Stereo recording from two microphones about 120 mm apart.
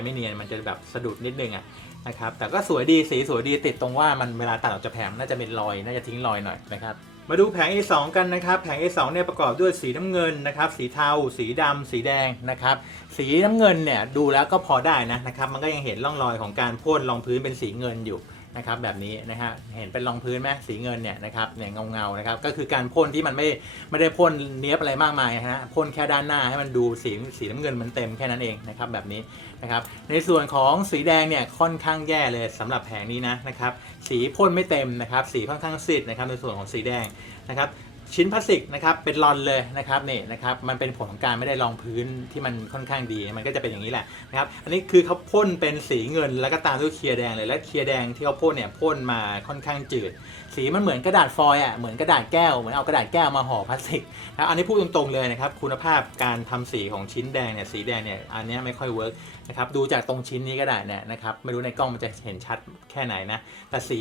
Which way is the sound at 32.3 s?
60° left (ahead or behind).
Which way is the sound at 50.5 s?
60° left (ahead or behind).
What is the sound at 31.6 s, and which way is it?
Speech, 45° left (ahead or behind).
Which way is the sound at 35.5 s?
30° left (ahead or behind).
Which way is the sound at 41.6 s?
60° left (ahead or behind).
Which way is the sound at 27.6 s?
60° left (ahead or behind).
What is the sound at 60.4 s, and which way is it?
Speech, 50° left (ahead or behind).